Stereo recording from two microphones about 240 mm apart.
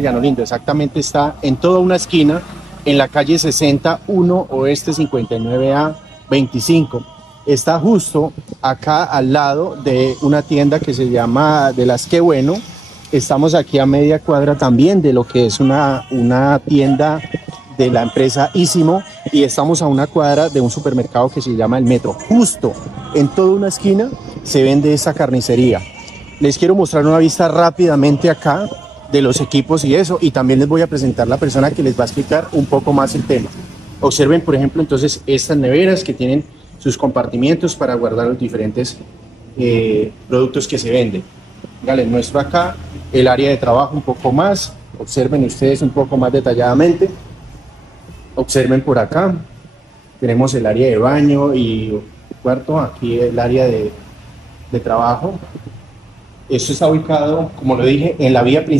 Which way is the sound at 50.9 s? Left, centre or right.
Centre.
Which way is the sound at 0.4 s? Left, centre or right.
Right.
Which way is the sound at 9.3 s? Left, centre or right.
Right.